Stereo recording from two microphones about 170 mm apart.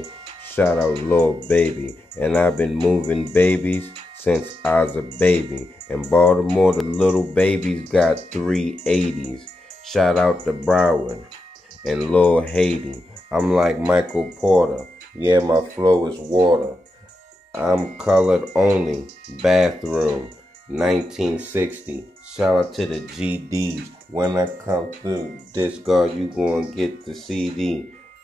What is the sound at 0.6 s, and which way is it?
Speech, 15° left (ahead or behind).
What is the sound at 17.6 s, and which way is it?
Speech, 5° right (ahead or behind).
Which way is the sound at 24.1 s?
25° right (ahead or behind).